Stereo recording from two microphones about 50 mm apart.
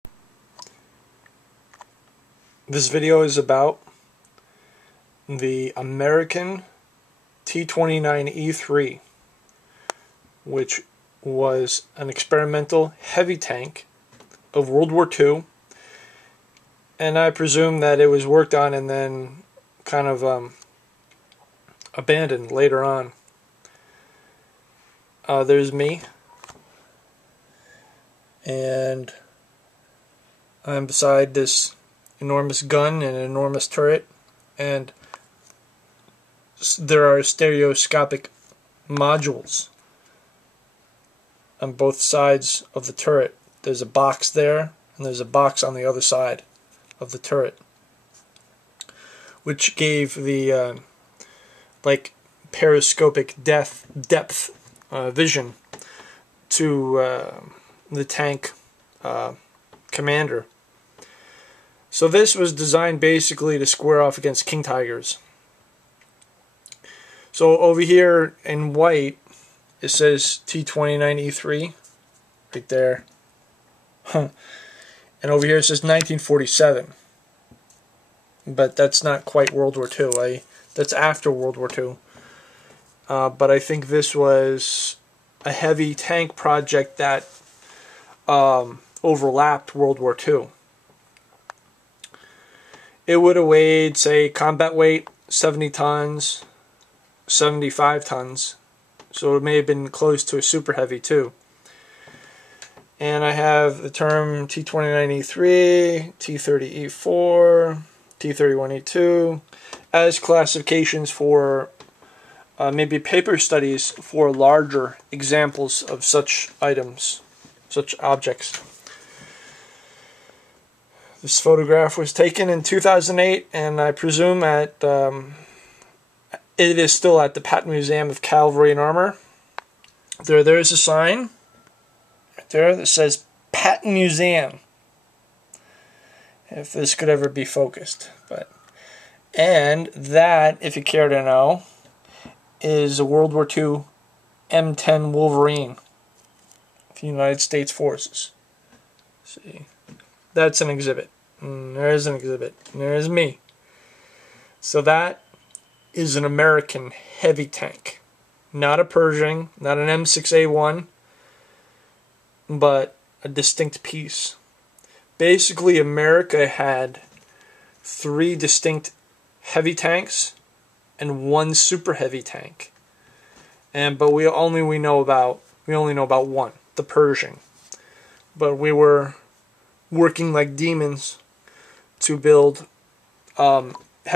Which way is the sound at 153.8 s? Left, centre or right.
Centre.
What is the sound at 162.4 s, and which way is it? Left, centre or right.
Speech, centre.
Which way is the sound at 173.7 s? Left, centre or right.
Centre.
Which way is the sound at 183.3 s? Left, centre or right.
Centre.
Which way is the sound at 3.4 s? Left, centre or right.
Left.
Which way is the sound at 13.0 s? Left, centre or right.
Centre.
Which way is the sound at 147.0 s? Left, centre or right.
Centre.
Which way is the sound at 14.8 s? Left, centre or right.
Centre.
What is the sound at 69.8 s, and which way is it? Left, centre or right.
Speech, centre.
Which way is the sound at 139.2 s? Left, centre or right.
Centre.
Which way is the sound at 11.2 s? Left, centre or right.
Left.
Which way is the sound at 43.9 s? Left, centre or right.
Centre.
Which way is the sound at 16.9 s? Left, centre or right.
Centre.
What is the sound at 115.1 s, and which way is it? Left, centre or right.
Speech, centre.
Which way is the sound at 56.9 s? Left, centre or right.
Centre.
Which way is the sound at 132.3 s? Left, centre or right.
Centre.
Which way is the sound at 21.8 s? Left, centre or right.
Left.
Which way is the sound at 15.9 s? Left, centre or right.
Left.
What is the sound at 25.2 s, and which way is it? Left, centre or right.
Speech, centre.